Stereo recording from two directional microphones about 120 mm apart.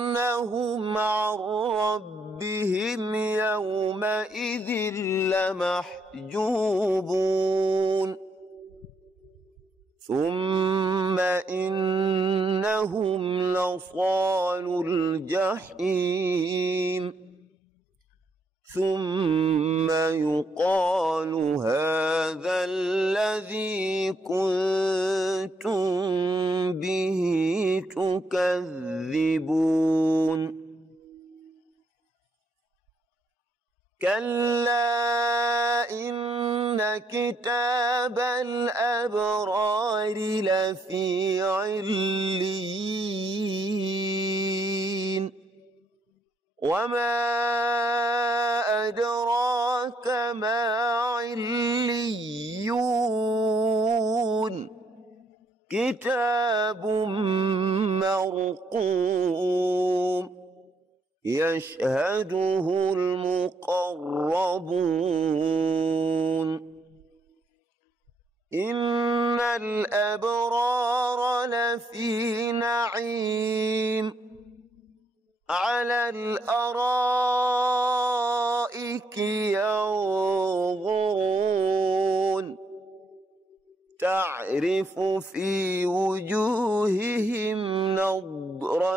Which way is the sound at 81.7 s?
50° right (ahead or behind).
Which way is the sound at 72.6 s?
25° right (ahead or behind).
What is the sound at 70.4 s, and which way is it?
Mantra, 20° right (ahead or behind).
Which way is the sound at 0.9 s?
15° right (ahead or behind).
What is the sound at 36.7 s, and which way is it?
Mantra, 20° right (ahead or behind).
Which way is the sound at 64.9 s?
55° right (ahead or behind).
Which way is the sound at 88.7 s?
15° right (ahead or behind).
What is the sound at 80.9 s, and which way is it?
Mantra, 50° right (ahead or behind).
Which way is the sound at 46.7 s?
15° right (ahead or behind).